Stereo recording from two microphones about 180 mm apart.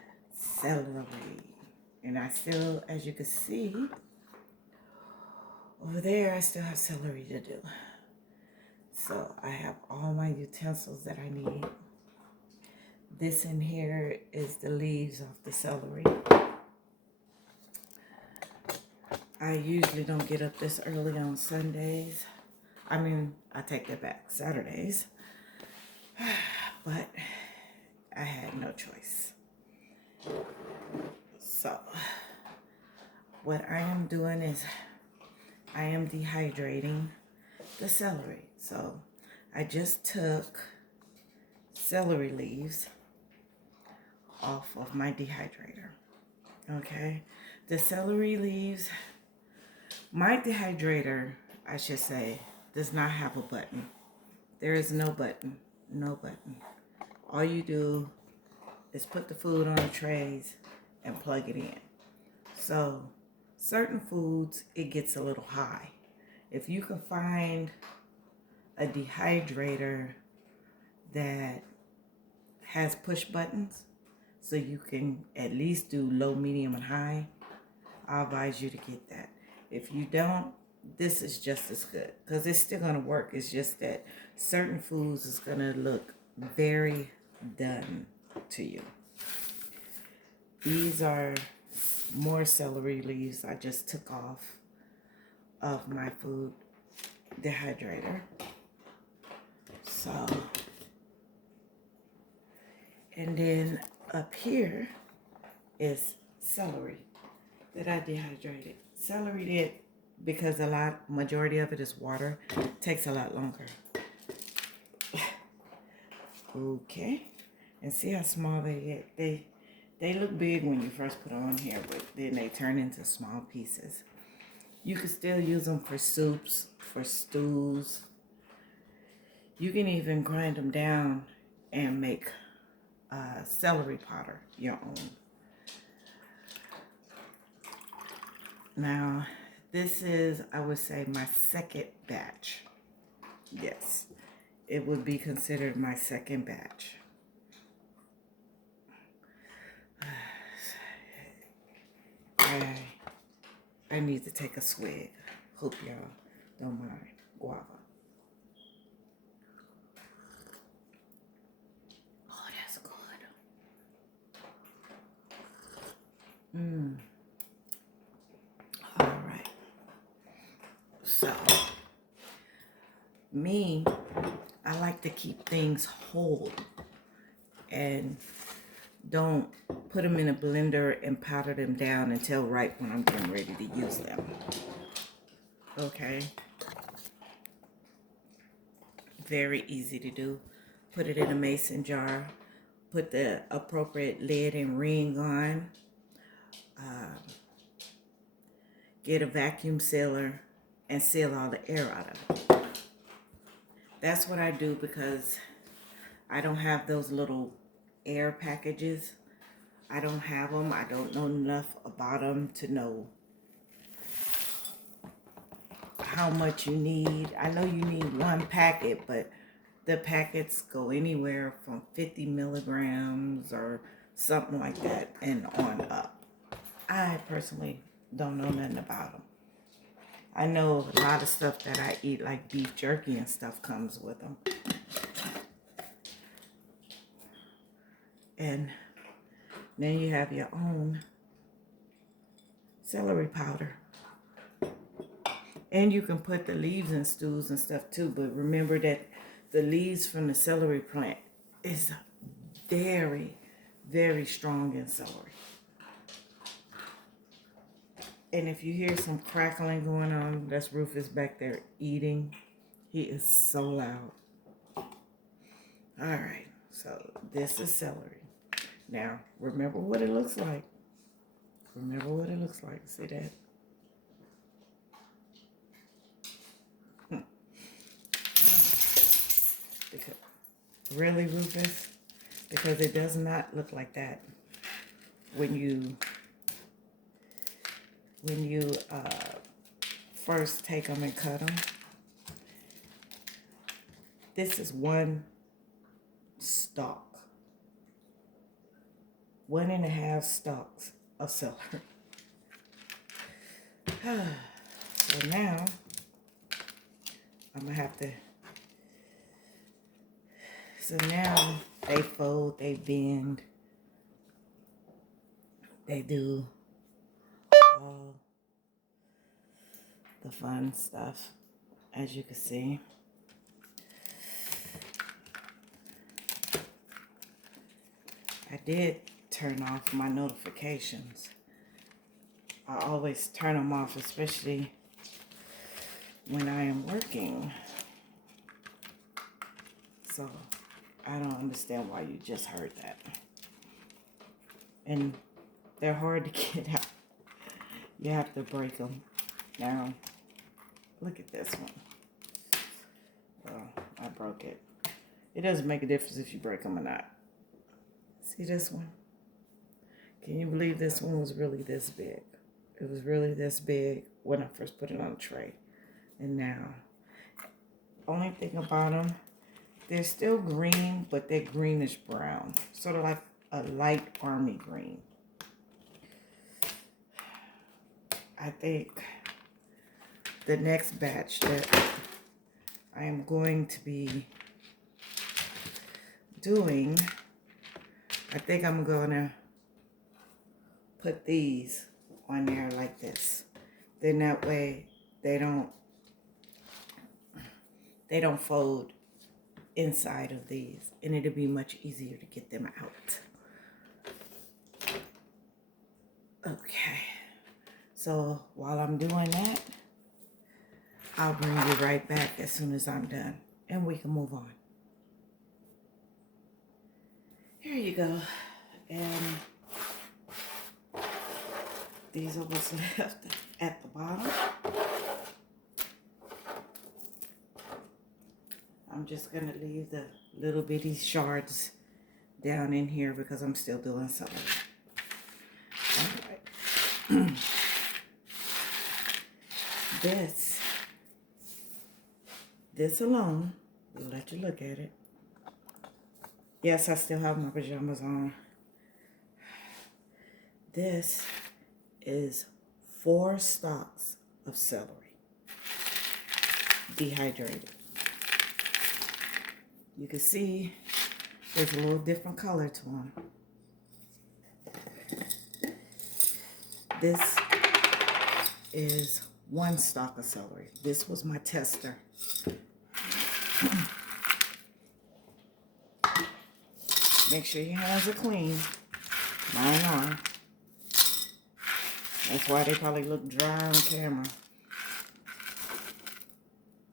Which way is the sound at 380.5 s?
65° right (ahead or behind).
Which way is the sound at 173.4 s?
55° right (ahead or behind).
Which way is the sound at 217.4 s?
70° right (ahead or behind).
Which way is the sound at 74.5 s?
65° right (ahead or behind).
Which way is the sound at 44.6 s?
80° right.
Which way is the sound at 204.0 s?
70° right (ahead or behind).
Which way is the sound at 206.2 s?
85° right.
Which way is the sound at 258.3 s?
55° right (ahead or behind).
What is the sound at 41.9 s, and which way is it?
Speech, 60° right (ahead or behind).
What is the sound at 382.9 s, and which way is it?
Speech, 60° right (ahead or behind).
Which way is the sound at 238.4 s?
65° right (ahead or behind).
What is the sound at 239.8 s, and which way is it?
Speech, 55° right (ahead or behind).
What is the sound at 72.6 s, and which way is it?
Speech, 60° right (ahead or behind).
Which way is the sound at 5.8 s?
60° right (ahead or behind).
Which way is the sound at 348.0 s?
40° right (ahead or behind).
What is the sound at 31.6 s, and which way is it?
Speech, 60° right (ahead or behind).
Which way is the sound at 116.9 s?
50° right (ahead or behind).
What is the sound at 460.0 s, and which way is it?
Speech, 50° right (ahead or behind).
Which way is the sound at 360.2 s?
60° right (ahead or behind).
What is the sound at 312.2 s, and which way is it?
Mantra, 55° right (ahead or behind).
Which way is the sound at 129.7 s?
50° right (ahead or behind).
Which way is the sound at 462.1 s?
55° right (ahead or behind).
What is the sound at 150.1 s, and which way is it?
Whispering, 75° right (ahead or behind).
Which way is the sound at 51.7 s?
90° right.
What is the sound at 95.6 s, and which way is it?
Speech, 80° right.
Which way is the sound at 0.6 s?
70° right (ahead or behind).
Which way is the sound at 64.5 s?
55° right (ahead or behind).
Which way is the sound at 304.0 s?
60° right (ahead or behind).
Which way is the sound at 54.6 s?
65° right (ahead or behind).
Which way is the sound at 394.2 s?
60° right (ahead or behind).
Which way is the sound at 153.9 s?
60° right (ahead or behind).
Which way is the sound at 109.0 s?
45° right (ahead or behind).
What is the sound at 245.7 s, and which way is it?
Speech, 70° right (ahead or behind).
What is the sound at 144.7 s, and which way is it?
Speech, 55° right (ahead or behind).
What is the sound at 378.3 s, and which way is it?
Speech, 50° right (ahead or behind).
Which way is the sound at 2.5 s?
75° right (ahead or behind).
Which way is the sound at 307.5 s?
60° right (ahead or behind).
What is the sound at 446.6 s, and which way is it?
Speech, 45° right (ahead or behind).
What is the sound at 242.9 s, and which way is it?
Speech, 55° right (ahead or behind).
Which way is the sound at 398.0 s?
65° right (ahead or behind).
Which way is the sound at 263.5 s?
65° right (ahead or behind).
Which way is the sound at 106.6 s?
55° right (ahead or behind).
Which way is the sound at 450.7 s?
50° right (ahead or behind).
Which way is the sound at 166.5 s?
60° right (ahead or behind).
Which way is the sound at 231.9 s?
80° right.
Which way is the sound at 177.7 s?
70° right (ahead or behind).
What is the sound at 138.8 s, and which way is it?
Speech, 90° right.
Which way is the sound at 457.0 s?
40° right (ahead or behind).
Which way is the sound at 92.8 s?
55° right (ahead or behind).